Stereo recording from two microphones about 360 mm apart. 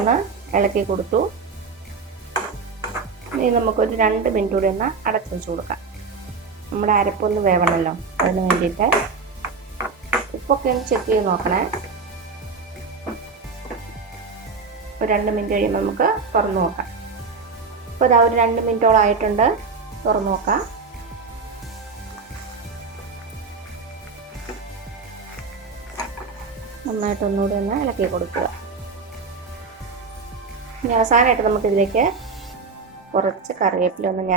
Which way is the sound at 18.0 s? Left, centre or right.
Centre.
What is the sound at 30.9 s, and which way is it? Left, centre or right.
A woman's voice, centre.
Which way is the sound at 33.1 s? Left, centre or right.
Right.